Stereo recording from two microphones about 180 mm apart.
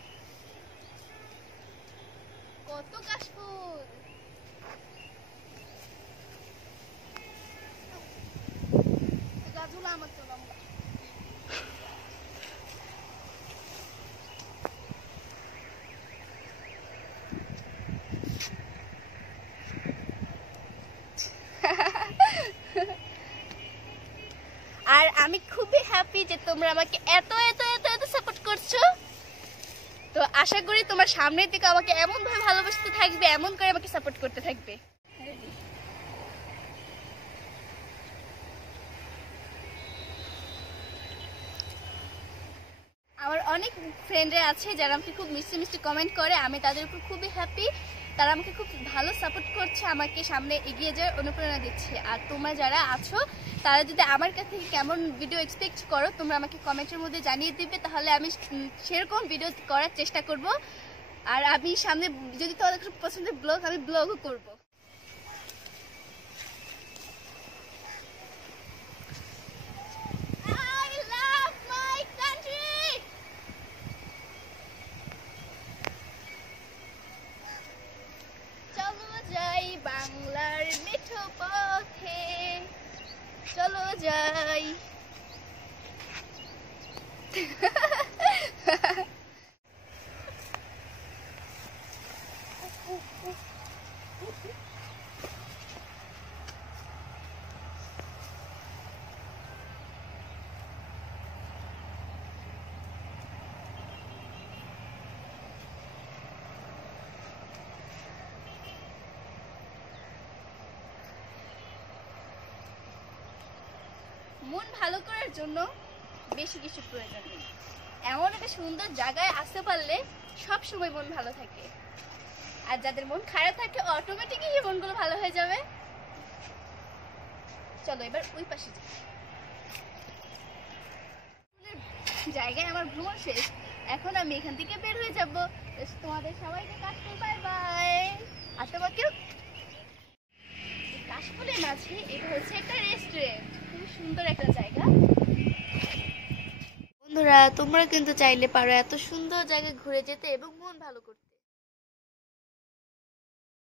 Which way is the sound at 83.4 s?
Centre (ahead or behind).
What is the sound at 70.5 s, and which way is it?
Child singing, 5° left (ahead or behind).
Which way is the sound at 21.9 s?
5° right (ahead or behind).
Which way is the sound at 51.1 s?
Centre (ahead or behind).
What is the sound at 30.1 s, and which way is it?
A woman's voice, 5° left (ahead or behind).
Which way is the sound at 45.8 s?
Centre (ahead or behind).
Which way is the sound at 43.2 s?
5° left (ahead or behind).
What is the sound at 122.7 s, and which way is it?
A woman's voice, centre (ahead or behind).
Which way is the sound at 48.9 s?
Centre (ahead or behind).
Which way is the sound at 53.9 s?
5° left (ahead or behind).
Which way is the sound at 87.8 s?
5° left (ahead or behind).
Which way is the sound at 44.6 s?
5° left (ahead or behind).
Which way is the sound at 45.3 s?
25° left (ahead or behind).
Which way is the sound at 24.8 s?
15° right (ahead or behind).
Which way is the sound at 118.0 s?
10° right (ahead or behind).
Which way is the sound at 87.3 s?
Centre (ahead or behind).